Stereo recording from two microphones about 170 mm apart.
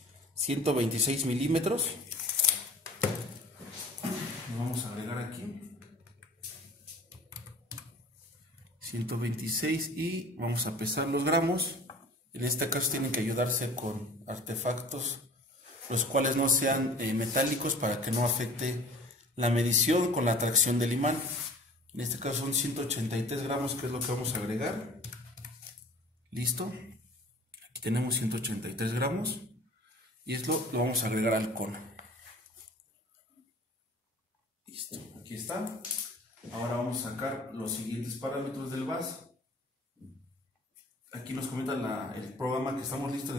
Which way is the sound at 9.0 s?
65° right (ahead or behind).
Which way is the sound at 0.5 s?
40° right (ahead or behind).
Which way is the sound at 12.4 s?
60° right (ahead or behind).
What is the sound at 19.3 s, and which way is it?
Speech, 45° right (ahead or behind).